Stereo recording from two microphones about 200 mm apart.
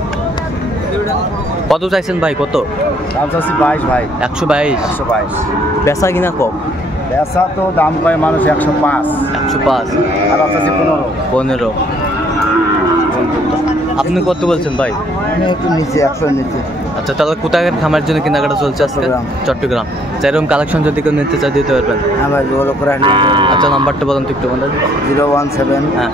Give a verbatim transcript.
কত চাইছেন ভাই? কত দাম চাচ্ছি? বাইশ ভাই। একশো বাইশ? একশো বাইশ। বেচা কিনা কম? বেচা তো দাম পায় মানুষ একশো পাঁচ। একশো পাঁচ আর চাচ্ছি পনেরো। পনেরো। আপনি কত বলছেন ভাই? একটু নিচে, একশো নিচে। আচ্ছা, তাহলে কোথাকার খামার জন্য কেনাকাটা চলছে আজকে? চট্টগ্রাম। এরকম কালেকশন যদি কেউ নিতে চায় দিতে পারবেন? হ্যাঁ ভাই, যোগাযোগ করে। আচ্ছা, নাম্বারটা বলুন তো একটু। জিরো ওয়ান সেভেন হ্যাঁ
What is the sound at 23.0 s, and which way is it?
Speech, 25° right (ahead or behind).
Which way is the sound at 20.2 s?
5° right (ahead or behind).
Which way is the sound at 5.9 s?
15° left (ahead or behind).